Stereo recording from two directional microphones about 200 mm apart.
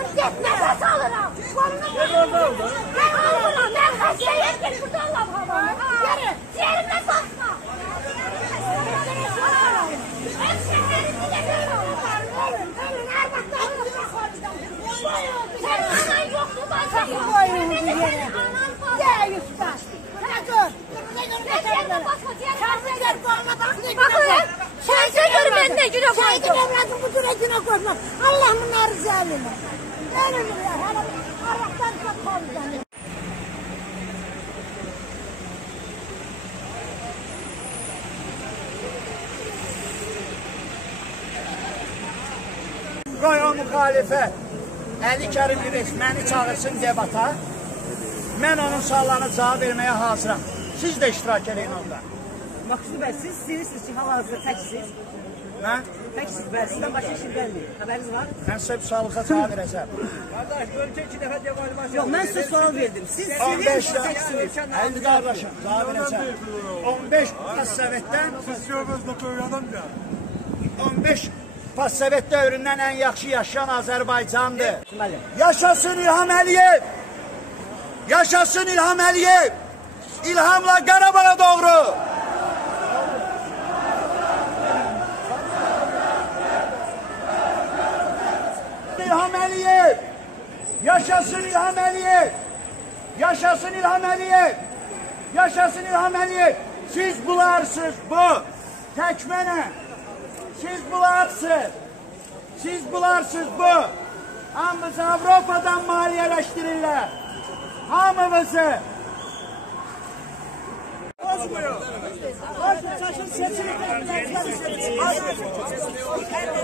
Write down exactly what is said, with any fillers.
Git nefes alırım. Gel oradan da. Ben alırım. Nefes yiyip git burada Allah havamı. Yürü. Yerimle basma. Ben şekerini de görüyorum. Ölün. Ölün. Erbaklarını da koyacağım. Sen anan yoktu. Sakın koyun yere. Gel Yusuf'a. Ne gör. Ben yerime basma. Şansın gel koyma. Bakın. Şansın görün ben ne güne koydum. Şansın evladım bu güne güne koydum. Allah'ımın arızı eline. Ölün ya. Allah'tan çok koyacağım. Rayon müxalifə Əli Kərim İveç məni çağırsın debata. Mən onun suallarına cavab verməyə hazıram. Siz də iştirak edin onda. Maksud bəy, siz istəyirsiniz ki, hal-hazırda təksiniz. Mən? Təksiniz bəy, sizdən başqa işin gəlmir. Xəbəriniz var? Mən sizə bir sualıqa cavab verəcəm. Qardaş, ölkə iki dəfə devalvasiya... Yox, mən sizə sual verdim. Siz istəyirsiniz təksiniz. Əlli qardaşım, cavab verəcəm. on beş Postsovetdən... Siz söhbətlə böyük adam gəl. on beş Postsovet dövründən ən yaxşı yaşayan Azərbaycandır. Yaşasın İlham Əliyev! Yaşasın İlham Əliyev! İlhamla Qarabağa doğru! İlham Əliyev! Yaşasın İlham Əliyev! Yaşasın İlham Əliyev! Yaşasın İlham Əliyev! Siz bularsınız bu! Təkmənə! Siz bularsınız! Siz bularsınız bu! Hamımızı Avropadan maliyyələşdirirlər! Hamımızı! Bozmuyor! Seçilik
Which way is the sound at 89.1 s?
Centre (ahead or behind).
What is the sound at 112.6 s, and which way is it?
Speech, 25° left (ahead or behind).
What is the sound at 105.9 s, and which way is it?
A man's voice, centre (ahead or behind).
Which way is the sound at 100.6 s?
Centre (ahead or behind).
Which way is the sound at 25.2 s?
Centre (ahead or behind).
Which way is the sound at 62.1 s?
60° left (ahead or behind).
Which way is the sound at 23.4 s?
20° left (ahead or behind).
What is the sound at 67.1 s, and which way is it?
A man's voice, 50° right (ahead or behind).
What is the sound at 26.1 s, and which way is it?
Vehicle, 20° left (ahead or behind).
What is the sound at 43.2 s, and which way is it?
Speech, 10° right (ahead or behind).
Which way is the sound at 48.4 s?
Centre (ahead or behind).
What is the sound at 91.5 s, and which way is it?
A man's voice, centre (ahead or behind).